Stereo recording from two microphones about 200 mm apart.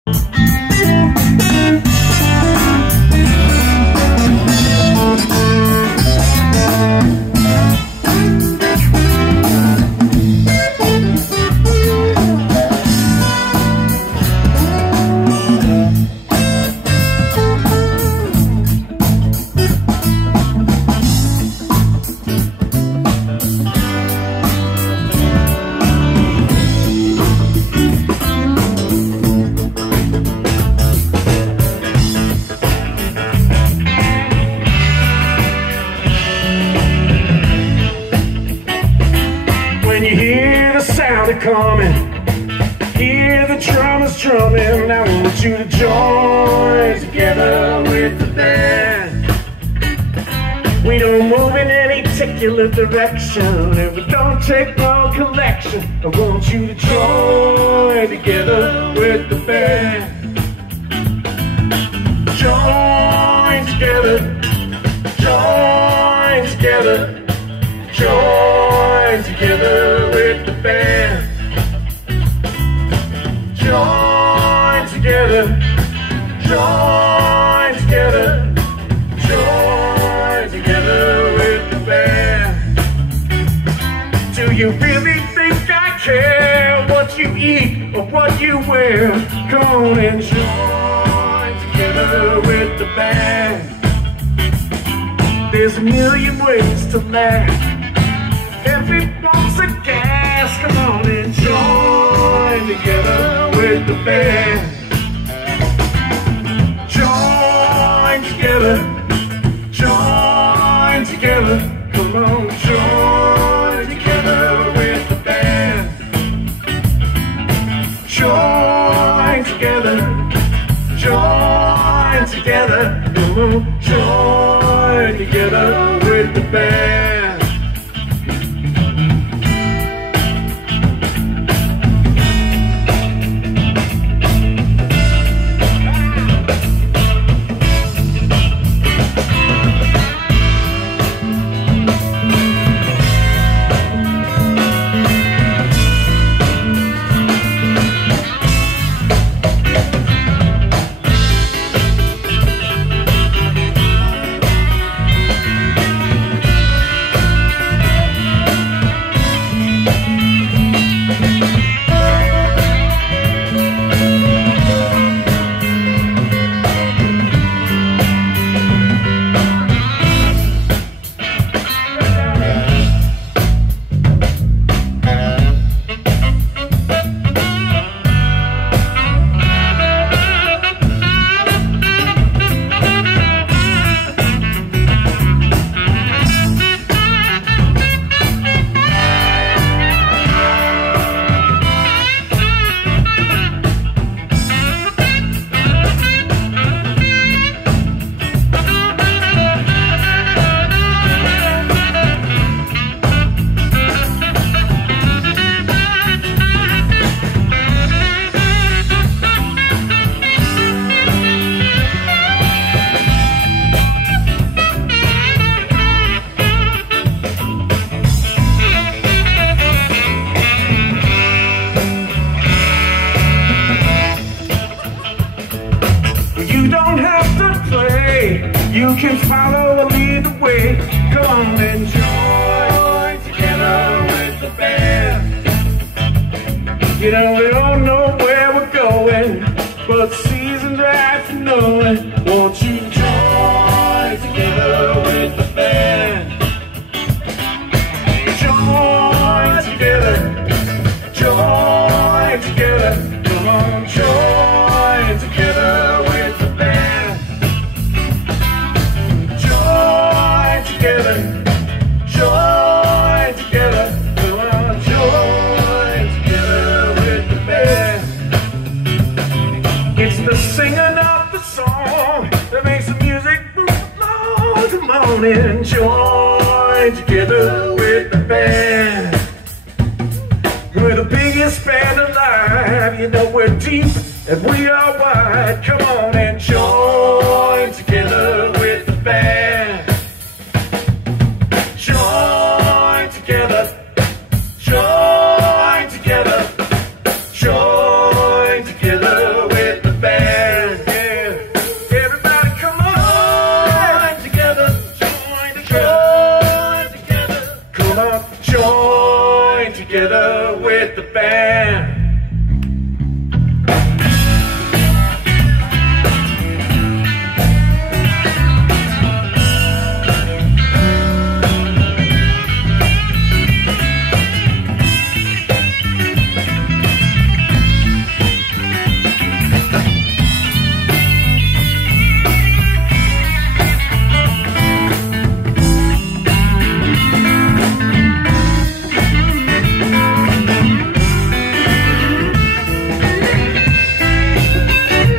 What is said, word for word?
Coming, hear the drummers drumming. I want you to join together with the band. We don't move in any particular direction, and we don't take no collection. I want you to join together with the band. Join together, join together, join together with the band. Join together, join together, join together with the band. Do you really think I care what you eat or what you wear? Come on and join together with the band. There's a million ways to laugh, everyone's a gas. Come on and join together with the band. Join together, join together. Come on, join together with the band. Join together, join together. Come on, join together with the band. You can follow or lead the way. Come on and join together with the band. You know we don't know where we're going, but the season's right for knowing. Won't you join together with the band? Join together, join together. Come on, join together with the band. Together, join together, come on, join together with the band. It's the singing of the song that makes the music move along. Come on and join together with the band. We're the biggest band alive, you know we're deep and we are wide. Come on and join together with the band. Join together, join together, join together with the band. Yeah. Everybody come on, join together, join together, join together. Come on, join together with the band.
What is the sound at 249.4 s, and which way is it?
Music, 45° right (ahead or behind).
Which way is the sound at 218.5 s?
55° right (ahead or behind).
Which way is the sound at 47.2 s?
45° right (ahead or behind).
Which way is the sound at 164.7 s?
45° right (ahead or behind).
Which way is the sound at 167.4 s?
45° right (ahead or behind).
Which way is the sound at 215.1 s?
50° right (ahead or behind).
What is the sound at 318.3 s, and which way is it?
Music, 45° right (ahead or behind).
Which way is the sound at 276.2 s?
50° right (ahead or behind).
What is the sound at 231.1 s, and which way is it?
Music, 55° right (ahead or behind).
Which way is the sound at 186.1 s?
50° right (ahead or behind).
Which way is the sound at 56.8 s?
50° right (ahead or behind).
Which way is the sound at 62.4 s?
45° right (ahead or behind).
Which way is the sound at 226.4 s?
50° right (ahead or behind).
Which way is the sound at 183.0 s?
50° right (ahead or behind).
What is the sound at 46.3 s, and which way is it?
Music, 60° right (ahead or behind).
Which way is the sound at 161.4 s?
50° right (ahead or behind).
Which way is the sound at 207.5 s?
55° right (ahead or behind).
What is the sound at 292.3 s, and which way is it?
Music, 45° right (ahead or behind).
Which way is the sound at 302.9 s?
45° right (ahead or behind).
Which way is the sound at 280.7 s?
50° right (ahead or behind).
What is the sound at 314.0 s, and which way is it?
Music, 45° right (ahead or behind).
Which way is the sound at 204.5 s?
50° right (ahead or behind).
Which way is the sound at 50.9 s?
45° right (ahead or behind).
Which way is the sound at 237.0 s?
55° right (ahead or behind).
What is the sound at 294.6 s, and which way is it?
Music, 45° right (ahead or behind).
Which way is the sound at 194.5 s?
45° right (ahead or behind).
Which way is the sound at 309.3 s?
55° right (ahead or behind).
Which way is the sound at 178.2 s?
50° right (ahead or behind).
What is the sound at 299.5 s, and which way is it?
Music, 55° right (ahead or behind).